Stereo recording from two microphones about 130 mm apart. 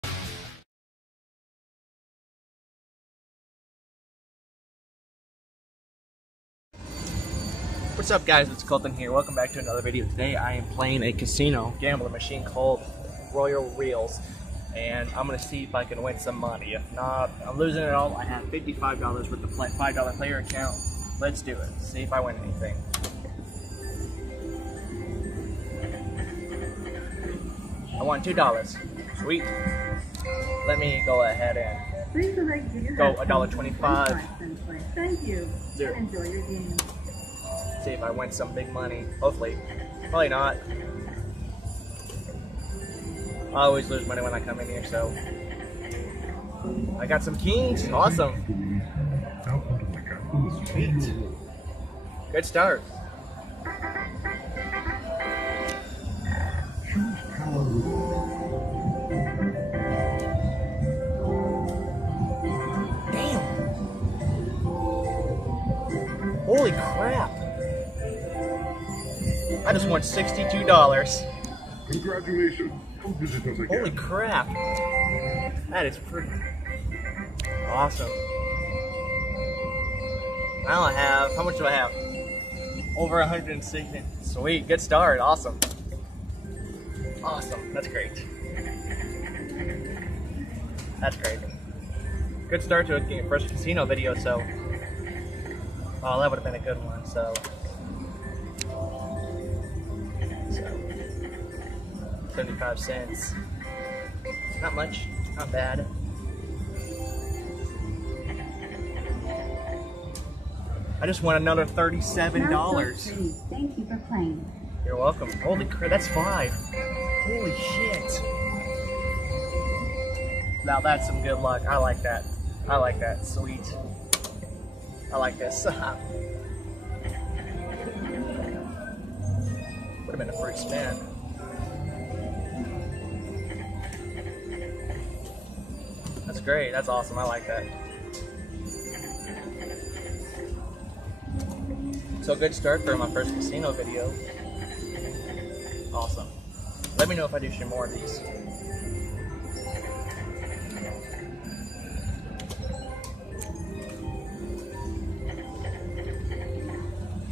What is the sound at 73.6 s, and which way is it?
Speech, 30° right (ahead or behind).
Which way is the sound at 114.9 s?
5° right (ahead or behind).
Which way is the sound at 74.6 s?
15° right (ahead or behind).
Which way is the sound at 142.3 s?
25° right (ahead or behind).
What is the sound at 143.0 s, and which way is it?
Speech, 15° right (ahead or behind).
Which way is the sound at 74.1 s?
5° right (ahead or behind).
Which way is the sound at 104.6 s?
5° right (ahead or behind).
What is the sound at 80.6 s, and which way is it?
Speech, 10° right (ahead or behind).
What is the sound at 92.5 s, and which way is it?
Speech, 5° right (ahead or behind).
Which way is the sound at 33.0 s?
5° right (ahead or behind).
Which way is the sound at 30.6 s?
10° right (ahead or behind).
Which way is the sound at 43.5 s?
5° right (ahead or behind).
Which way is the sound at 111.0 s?
10° right (ahead or behind).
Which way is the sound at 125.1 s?
10° right (ahead or behind).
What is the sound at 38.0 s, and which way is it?
Speech, 10° right (ahead or behind).